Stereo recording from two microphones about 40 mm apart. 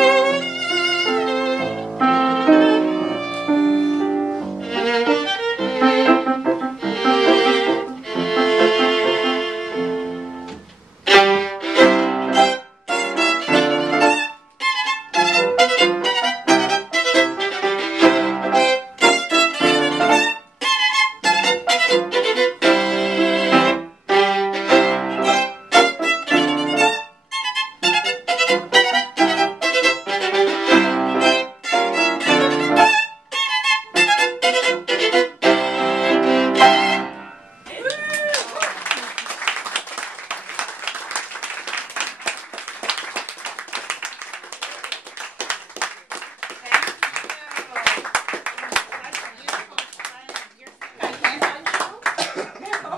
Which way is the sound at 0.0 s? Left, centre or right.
Centre.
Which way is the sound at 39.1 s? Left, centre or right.
Right.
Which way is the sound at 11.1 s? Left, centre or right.
Centre.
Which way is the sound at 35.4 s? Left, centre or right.
Centre.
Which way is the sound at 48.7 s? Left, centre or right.
Right.